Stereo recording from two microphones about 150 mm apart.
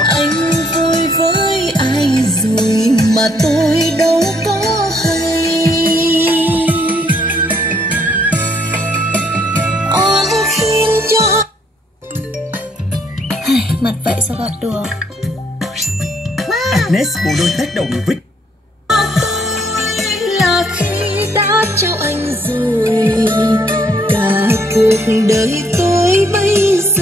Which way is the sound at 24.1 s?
15° right (ahead or behind).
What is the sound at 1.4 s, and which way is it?
Music, 30° left (ahead or behind).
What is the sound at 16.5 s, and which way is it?
Speech, centre (ahead or behind).